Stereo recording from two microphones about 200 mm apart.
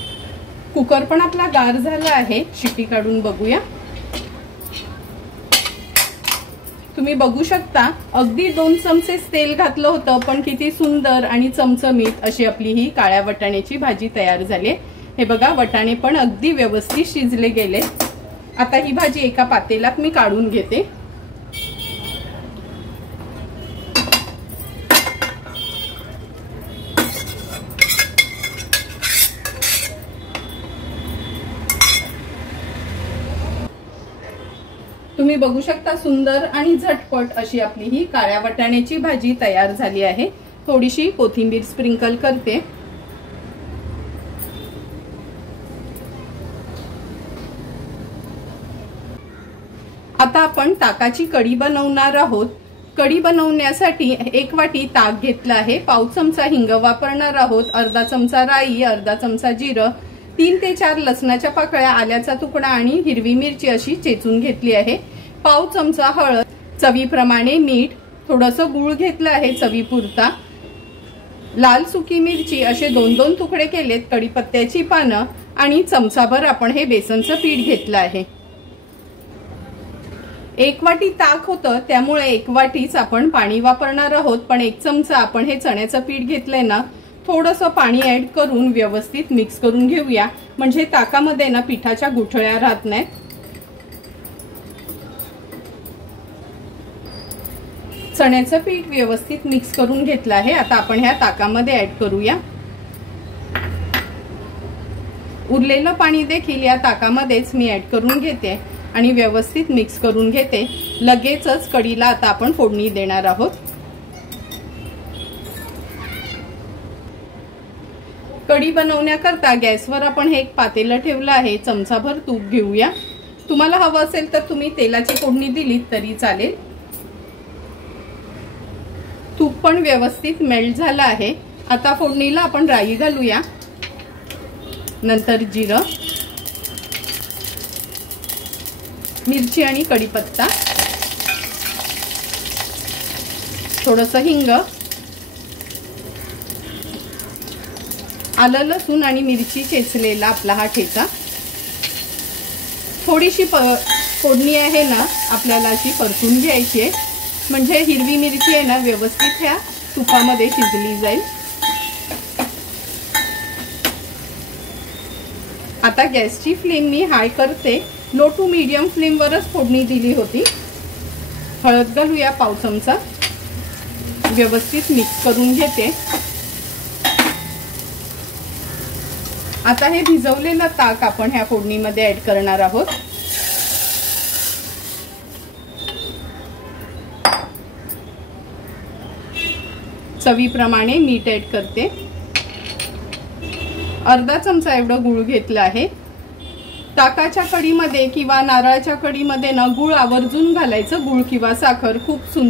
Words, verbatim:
Cooker पण आपला गार झाला आहे, शिट्टी काढून बघूया। तुम्ही बघू शकता अगदी दोन चमचे तेल घातलं होतं, पण किती सुंदर आणि चमचमीत अशी आपली ही काळ्या वाटाण्याची भाजी तयार झाली। हे बघा वाटाणे पण अगदी व्यवस्थित शिजले गेले। आता ही भाजी एका पातेल्यात मी काढून घेते। तुम्ही बघू शकता सुंदर आणि झटपट अशी आपली ही काळ्या वाटाण्याची भाजी तयार झाली आहे। थोडीशी कोथिंबीर स्प्रिंकल करते। आता आपण ताकाची कढी बनवणार आहोत। कढी बनवण्यासाठी एक वाटी ताक घेतलं आहे, पाव चमचा हिंग वापरणार आहोत, अर्धा चमचा राई, अर्धा चमचा जिरं, तीन ते चार लसणाच्या पाकळ्या, आल्याचा तुकडा आणि हिरवी मिरची अशी चेचून घेतली आहे, पाव चमचा हळद, चवीप्रमाणे मीठ, थोडंसं गूळ घेतलं आहे चवीपुरता, लाल सुकी मिरची असे दोन दोन तुकडे केलेत, कढीपत्त्याची पानं आणि चमचाभर आपण हे बेसनचं पीठ घेतलं आहे। एक वाटी ताक होतं त्यामुळे एक वाटीच आपण पाणी वापरणार आहोत, पण एक चमचा आपण हे चण्याचं पीठ घेतलंय ना, थोडंसं पाणी ऍड करून व्यवस्थित मिक्स करून घेऊया, म्हणजे ताकामध्ये ना पिठाच्या गुठळ्या राहत नाहीत। चण्याचं पीठ व्यवस्थित मिक्स करून घेतलं आहे। आता आपण ह्या ताकामध्ये ऍड करूया। उरलेलं पाणी देखील या ताकामध्येच मी ऍड करून घेते आणि व्यवस्थित मिक्स करून घेते। लगेचच कढीला आता आपण फोडणी देणार आहोत। कढी बनवण्याकरता गॅसवर आपण हे एक पातेलं ठेवलं आहे, चमचाभर तूप घेऊया। तुम्हाला हवं असेल तर तुम्ही तेलाची फोडणी दिलीत तरी चालेल। तूप पण व्यवस्थित मेल्ट झालं आहे। आता फोडणीला आपण राई घालूया, नंतर जिरं, मिरची आणि कढीपत्ता, थोडंसं हिंग, आलं लसूण आणि मिरची चेचलेला आपला हा ठेचा, थोडीशी फोडणी आहे ना आपल्याला अशी परतून घ्यायची आहे, म्हणजे हिरवी मिरची आहे ना व्यवस्थित ह्या तुपामध्ये शिजली जाईल। आता गॅसची फ्लेम मी हाय करते, लो टू मीडियम फ्लेमवरच फोडणी दिली होती। हळद घालूया पाव चमचा, व्यवस्थित मिक्स करून घेते। आता हे भिजवलेलं ताक आपण ह्या फोडणीमध्ये ऍड करणार आहोत। चवीप्रमाणे मीठ ऍड करते, अर्धा चमचा एवढं गूळ घेतलं आहे। ताकाच्या कढीमध्ये किंवा नारळाच्या कढीमध्ये ना गूळ आवर्जून घालायचं, गूळ किंवा साखर खूप सुंदर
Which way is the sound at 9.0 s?
40° left (ahead or behind).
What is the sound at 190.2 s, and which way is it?
A woman's voice, 40° left (ahead or behind).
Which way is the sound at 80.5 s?
45° left (ahead or behind).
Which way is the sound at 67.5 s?
45° left (ahead or behind).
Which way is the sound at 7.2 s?
50° left (ahead or behind).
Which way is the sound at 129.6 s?
40° left (ahead or behind).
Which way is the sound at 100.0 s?
45° left (ahead or behind).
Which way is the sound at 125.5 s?
50° left (ahead or behind).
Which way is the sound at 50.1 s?
35° left (ahead or behind).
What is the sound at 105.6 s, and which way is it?
A woman's voice, 45° left (ahead or behind).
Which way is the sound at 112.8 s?
35° left (ahead or behind).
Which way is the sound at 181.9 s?
45° left (ahead or behind).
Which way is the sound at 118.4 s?
50° left (ahead or behind).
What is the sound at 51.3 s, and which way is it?
A woman's voice, 40° left (ahead or behind).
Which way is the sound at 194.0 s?
45° left (ahead or behind).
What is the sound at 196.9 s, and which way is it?
A woman's voice, 35° left (ahead or behind).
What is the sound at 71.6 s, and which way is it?
A woman's voice, 45° left (ahead or behind).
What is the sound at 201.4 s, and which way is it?
A woman's voice, 40° left (ahead or behind).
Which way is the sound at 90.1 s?
30° left (ahead or behind).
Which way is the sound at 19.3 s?
50° left (ahead or behind).